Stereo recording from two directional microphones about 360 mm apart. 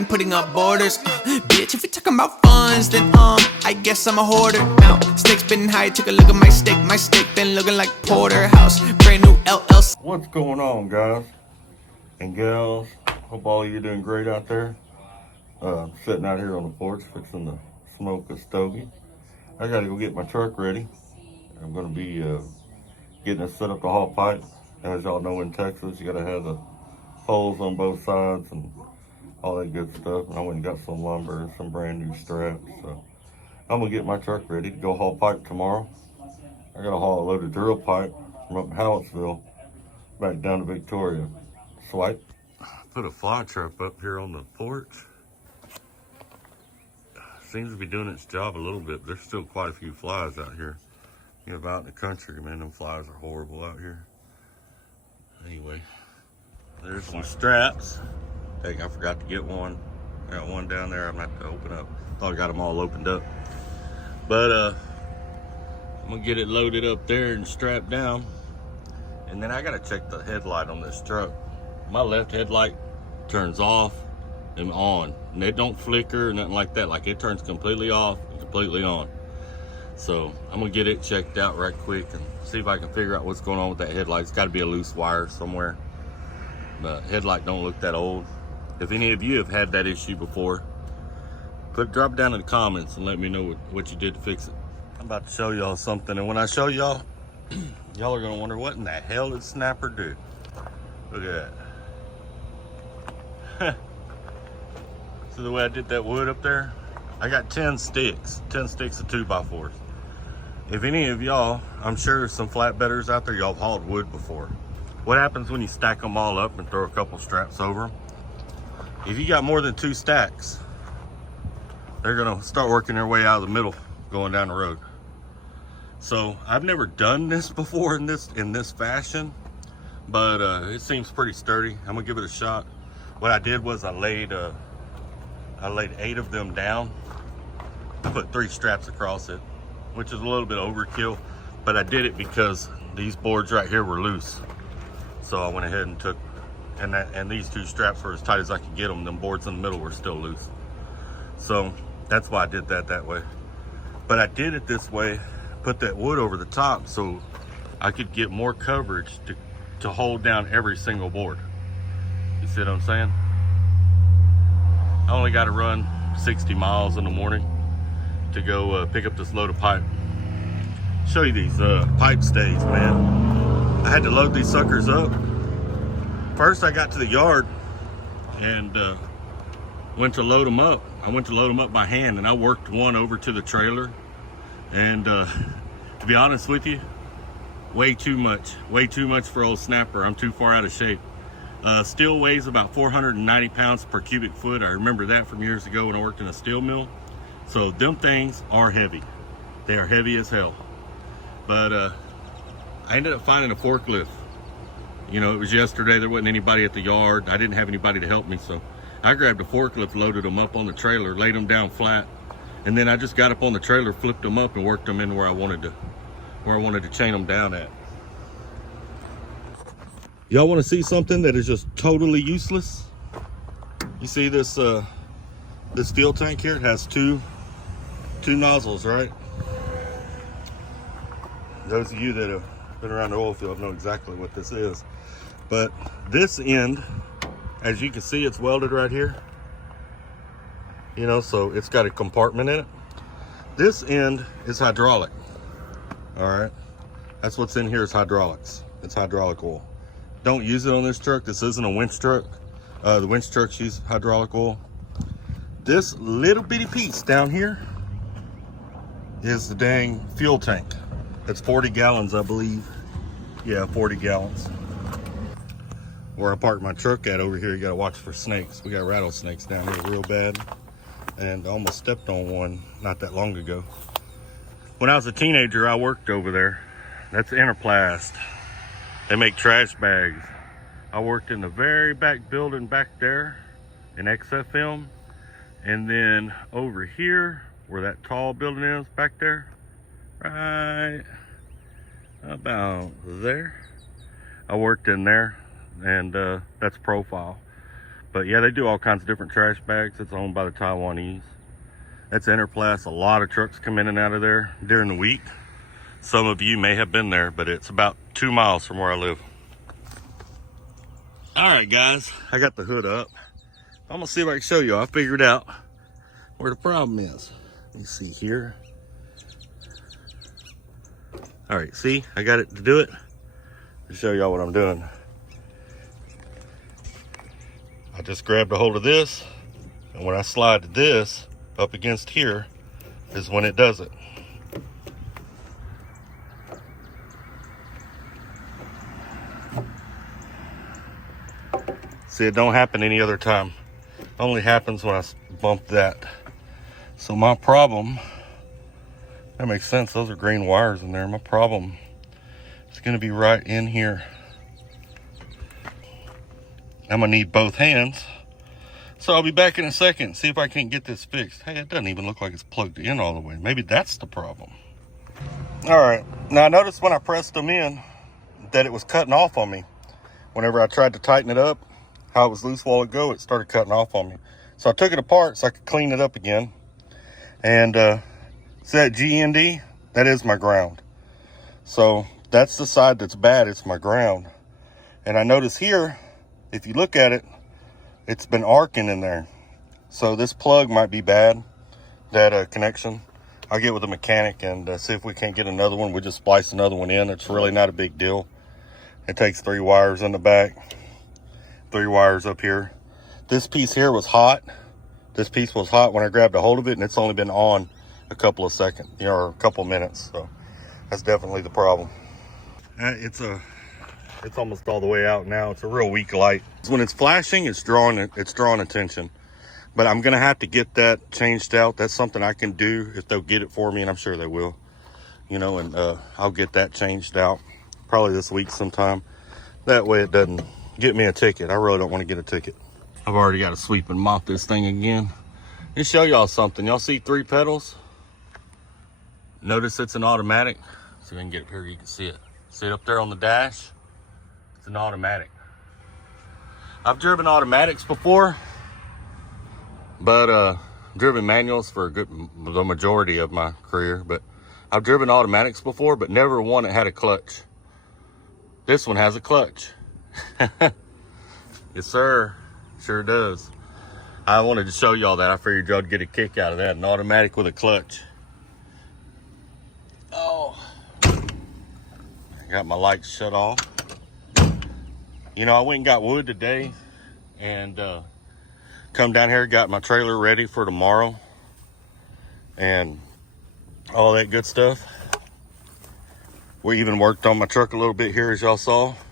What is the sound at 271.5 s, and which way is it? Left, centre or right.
Speech, left.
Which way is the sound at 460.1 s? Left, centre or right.
Centre.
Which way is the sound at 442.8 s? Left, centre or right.
Centre.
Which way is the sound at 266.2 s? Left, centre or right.
Centre.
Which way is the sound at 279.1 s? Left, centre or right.
Centre.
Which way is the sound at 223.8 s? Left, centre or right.
Centre.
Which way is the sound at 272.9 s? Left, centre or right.
Centre.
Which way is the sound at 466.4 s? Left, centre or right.
Left.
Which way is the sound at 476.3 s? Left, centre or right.
Left.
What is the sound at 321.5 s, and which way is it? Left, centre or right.
Speech, centre.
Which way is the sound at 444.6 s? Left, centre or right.
Centre.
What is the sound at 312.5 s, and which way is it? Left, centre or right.
Speech, centre.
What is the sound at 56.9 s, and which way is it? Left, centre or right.
Speech, centre.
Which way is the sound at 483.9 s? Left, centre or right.
Left.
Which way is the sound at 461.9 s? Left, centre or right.
Centre.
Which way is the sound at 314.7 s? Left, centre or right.
Centre.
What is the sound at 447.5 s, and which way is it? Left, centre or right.
Speech, centre.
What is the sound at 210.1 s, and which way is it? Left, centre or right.
Speech, left.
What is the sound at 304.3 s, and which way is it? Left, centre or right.
Speech, right.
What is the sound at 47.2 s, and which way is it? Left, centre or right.
Speech, centre.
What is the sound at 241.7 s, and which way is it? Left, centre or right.
Speech, centre.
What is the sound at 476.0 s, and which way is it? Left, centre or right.
Speech, left.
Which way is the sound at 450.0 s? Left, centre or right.
Centre.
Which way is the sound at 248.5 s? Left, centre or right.
Centre.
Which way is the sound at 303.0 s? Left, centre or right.
Centre.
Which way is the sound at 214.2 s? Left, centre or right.
Left.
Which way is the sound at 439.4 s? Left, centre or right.
Centre.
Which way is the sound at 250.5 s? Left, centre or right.
Left.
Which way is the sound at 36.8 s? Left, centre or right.
Centre.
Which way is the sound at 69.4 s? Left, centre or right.
Centre.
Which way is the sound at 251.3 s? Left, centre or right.
Centre.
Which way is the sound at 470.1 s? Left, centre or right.
Centre.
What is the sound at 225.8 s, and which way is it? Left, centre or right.
Speech, centre.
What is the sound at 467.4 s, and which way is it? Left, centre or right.
Speech, left.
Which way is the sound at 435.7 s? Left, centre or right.
Centre.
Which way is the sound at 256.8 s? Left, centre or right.
Centre.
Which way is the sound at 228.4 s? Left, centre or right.
Centre.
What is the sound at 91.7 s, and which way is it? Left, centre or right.
Speech, centre.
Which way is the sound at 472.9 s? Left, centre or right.
Left.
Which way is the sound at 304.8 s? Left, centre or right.
Centre.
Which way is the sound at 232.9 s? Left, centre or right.
Centre.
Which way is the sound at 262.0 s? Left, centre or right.
Centre.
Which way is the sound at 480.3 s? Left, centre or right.
Left.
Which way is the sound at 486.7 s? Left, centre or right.
Centre.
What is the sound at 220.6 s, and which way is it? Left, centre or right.
Speech, centre.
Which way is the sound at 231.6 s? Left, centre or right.
Centre.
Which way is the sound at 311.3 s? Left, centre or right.
Centre.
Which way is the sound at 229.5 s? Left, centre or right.
Right.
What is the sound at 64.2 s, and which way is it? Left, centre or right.
Speech, centre.